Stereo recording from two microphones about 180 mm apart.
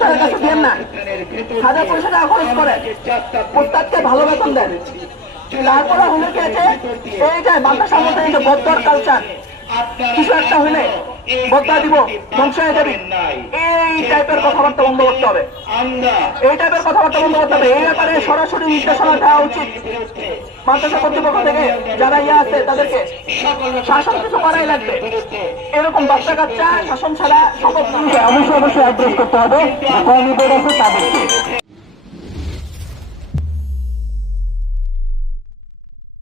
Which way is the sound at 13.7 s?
35° left (ahead or behind).